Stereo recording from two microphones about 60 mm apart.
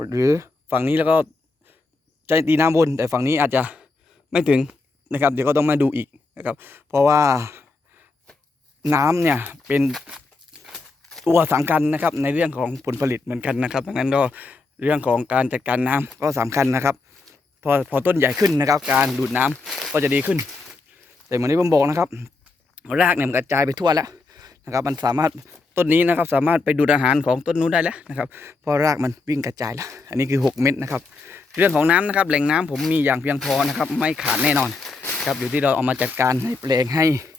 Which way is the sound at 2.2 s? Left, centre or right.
Right.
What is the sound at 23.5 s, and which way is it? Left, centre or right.
Speech, right.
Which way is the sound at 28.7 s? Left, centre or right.
Right.